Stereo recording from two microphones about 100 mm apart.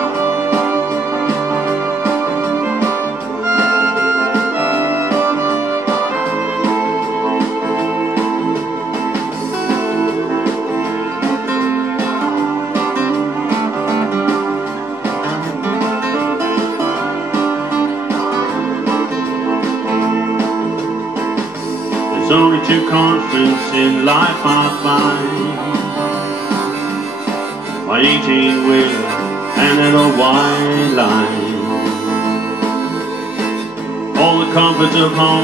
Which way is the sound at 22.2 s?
20° right (ahead or behind).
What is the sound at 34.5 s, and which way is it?
Music, 25° right (ahead or behind).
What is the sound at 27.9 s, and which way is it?
Music, 20° right (ahead or behind).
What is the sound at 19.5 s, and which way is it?
Music, 25° right (ahead or behind).